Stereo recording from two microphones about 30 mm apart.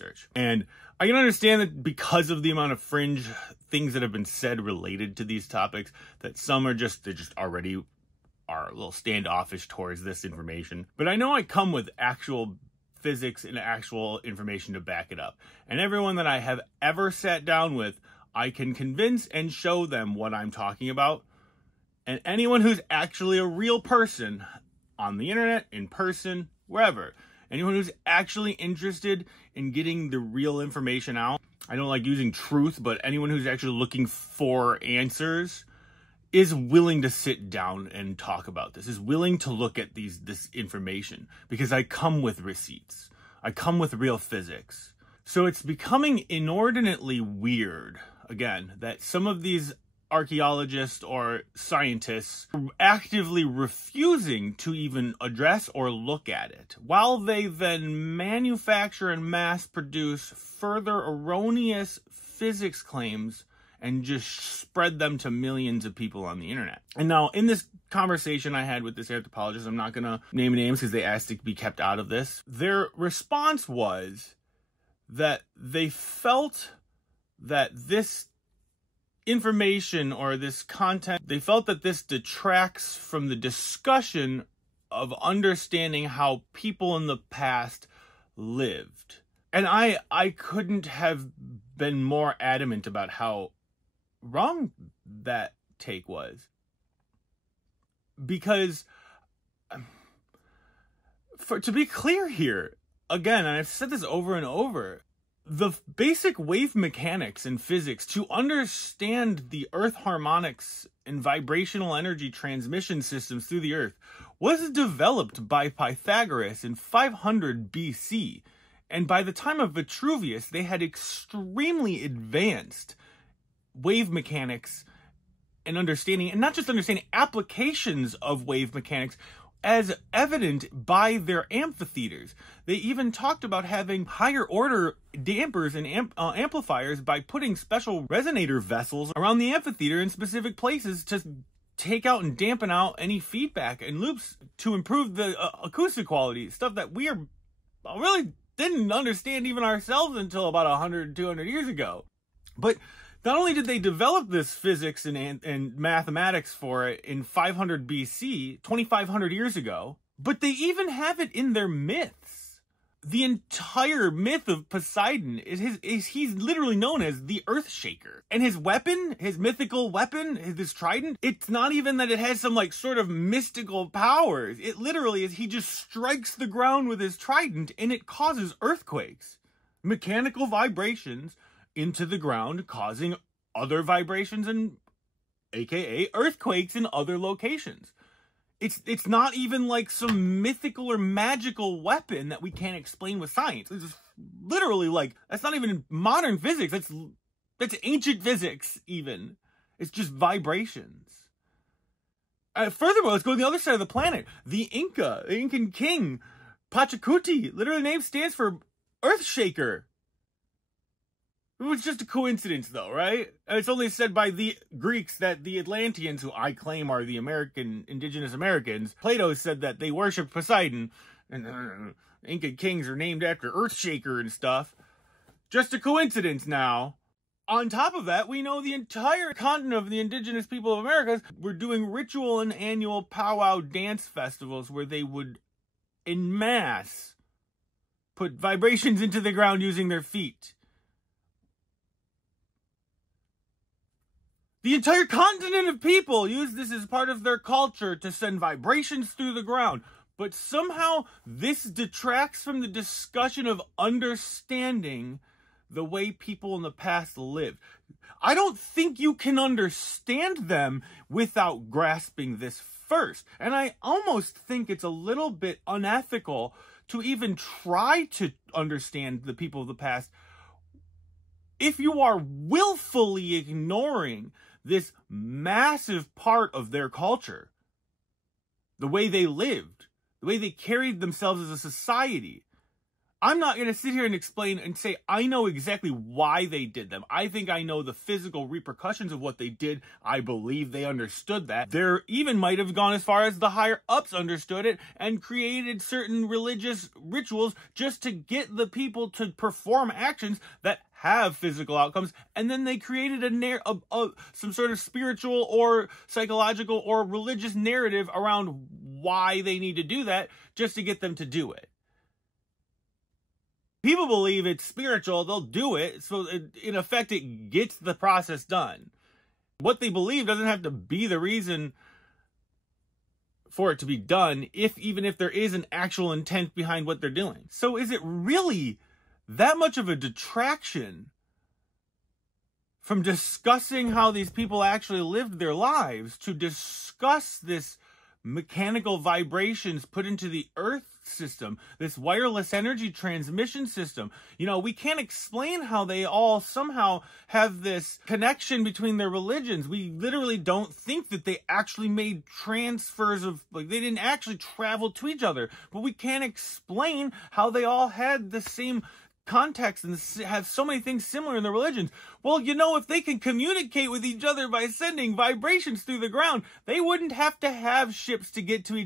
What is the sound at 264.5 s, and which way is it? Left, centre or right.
Speech, right.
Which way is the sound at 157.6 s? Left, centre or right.
Centre.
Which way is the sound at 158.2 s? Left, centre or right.
Right.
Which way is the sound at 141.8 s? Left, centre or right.
Centre.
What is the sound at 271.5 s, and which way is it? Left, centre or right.
Speech, right.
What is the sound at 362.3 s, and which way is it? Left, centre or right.
Speech, centre.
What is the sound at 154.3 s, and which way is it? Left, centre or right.
Speech, centre.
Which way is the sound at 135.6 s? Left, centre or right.
Right.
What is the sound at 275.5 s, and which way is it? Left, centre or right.
Speech, right.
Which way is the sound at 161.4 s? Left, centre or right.
Centre.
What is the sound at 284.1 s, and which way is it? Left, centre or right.
Speech, centre.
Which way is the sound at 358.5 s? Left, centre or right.
Centre.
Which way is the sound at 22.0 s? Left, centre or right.
Centre.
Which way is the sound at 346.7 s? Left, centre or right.
Right.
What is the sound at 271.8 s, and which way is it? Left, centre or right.
Speech, right.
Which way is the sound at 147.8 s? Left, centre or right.
Centre.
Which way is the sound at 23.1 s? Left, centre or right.
Centre.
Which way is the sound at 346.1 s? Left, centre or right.
Right.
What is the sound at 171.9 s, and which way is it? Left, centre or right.
Speech, centre.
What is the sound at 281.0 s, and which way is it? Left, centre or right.
Speech, right.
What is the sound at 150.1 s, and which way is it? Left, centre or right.
Speech, right.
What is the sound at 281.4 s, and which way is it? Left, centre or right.
Speech, right.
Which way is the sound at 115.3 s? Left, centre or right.
Centre.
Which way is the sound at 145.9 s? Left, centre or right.
Right.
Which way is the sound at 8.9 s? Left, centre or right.
Centre.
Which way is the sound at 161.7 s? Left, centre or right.
Right.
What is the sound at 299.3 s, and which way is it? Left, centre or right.
Speech, right.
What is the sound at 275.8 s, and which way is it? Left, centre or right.
Speech, right.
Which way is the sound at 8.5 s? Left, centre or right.
Right.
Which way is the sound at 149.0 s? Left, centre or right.
Right.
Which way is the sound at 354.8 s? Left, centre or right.
Right.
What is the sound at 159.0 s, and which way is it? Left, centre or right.
Speech, right.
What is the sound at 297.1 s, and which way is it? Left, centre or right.
Speech, right.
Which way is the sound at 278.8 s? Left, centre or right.
Right.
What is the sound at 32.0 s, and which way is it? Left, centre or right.
Speech, right.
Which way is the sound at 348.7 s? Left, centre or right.
Right.